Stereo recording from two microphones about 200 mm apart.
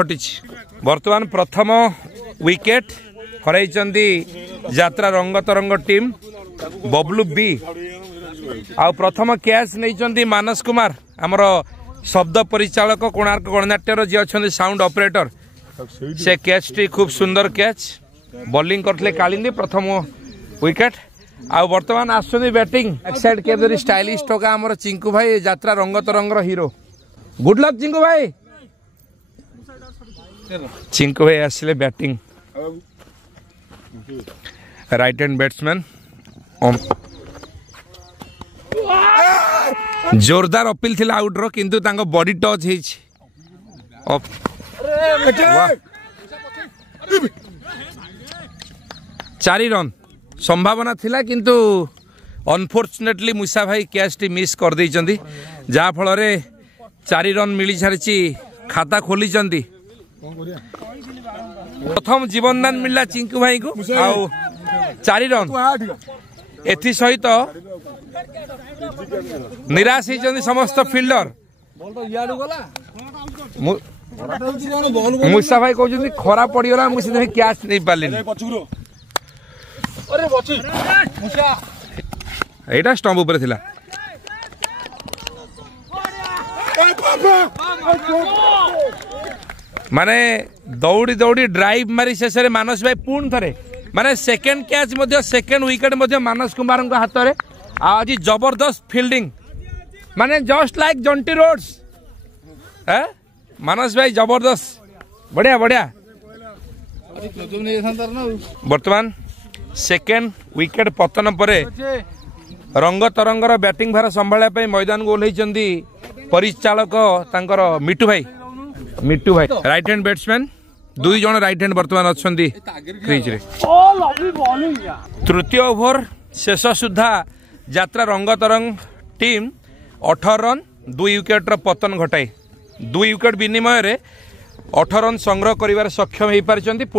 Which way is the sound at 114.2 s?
10° left (ahead or behind).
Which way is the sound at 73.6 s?
20° right (ahead or behind).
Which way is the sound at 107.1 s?
50° right (ahead or behind).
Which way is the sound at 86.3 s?
70° right (ahead or behind).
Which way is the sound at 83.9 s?
50° right (ahead or behind).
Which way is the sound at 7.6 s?
35° right (ahead or behind).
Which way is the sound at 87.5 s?
65° right (ahead or behind).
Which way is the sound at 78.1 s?
35° right (ahead or behind).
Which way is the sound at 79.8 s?
15° right (ahead or behind).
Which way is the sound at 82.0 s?
15° right (ahead or behind).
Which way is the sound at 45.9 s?
55° left (ahead or behind).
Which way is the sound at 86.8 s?
50° right (ahead or behind).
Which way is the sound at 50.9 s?
15° right (ahead or behind).